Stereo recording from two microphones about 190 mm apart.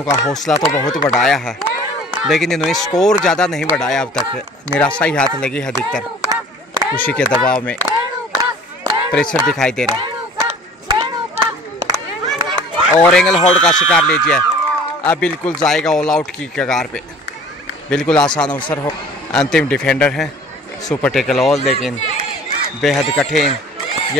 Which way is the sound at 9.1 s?
5° left (ahead or behind).